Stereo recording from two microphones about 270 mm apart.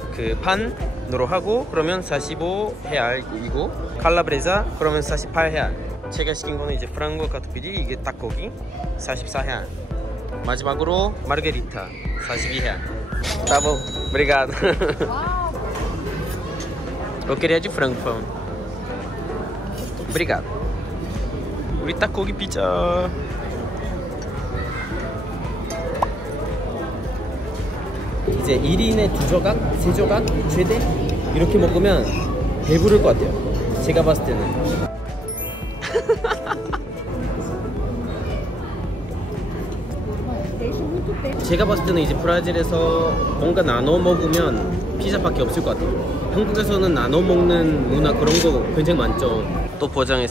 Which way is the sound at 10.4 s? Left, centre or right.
Centre.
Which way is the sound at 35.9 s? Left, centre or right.
Centre.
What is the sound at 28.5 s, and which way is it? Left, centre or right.
Speech, centre.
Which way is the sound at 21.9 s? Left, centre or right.
Centre.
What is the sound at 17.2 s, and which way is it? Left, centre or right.
Speech, centre.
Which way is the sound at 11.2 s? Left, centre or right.
Centre.